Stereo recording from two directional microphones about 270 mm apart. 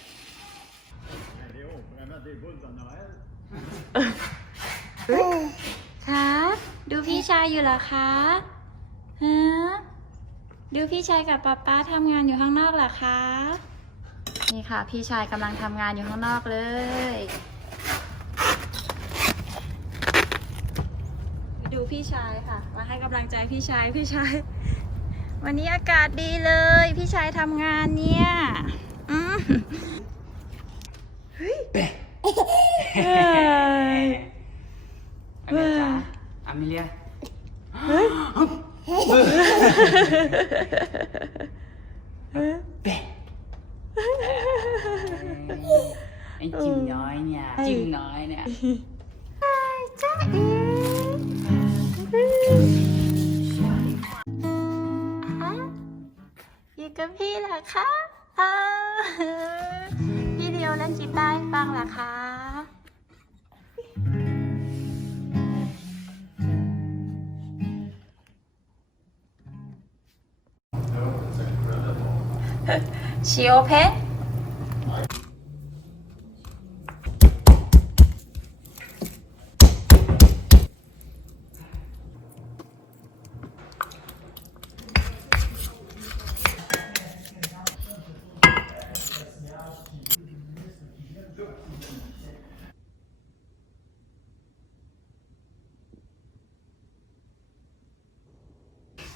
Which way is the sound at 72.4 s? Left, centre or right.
Centre.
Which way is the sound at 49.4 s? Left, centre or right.
Centre.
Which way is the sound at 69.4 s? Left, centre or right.
Centre.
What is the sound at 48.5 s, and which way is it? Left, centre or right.
A woman's voice, centre.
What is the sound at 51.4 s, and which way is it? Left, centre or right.
Music, centre.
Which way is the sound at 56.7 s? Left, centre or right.
Centre.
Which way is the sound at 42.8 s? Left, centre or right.
Left.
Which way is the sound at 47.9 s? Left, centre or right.
Left.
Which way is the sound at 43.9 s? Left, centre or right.
Centre.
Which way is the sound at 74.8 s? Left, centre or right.
Centre.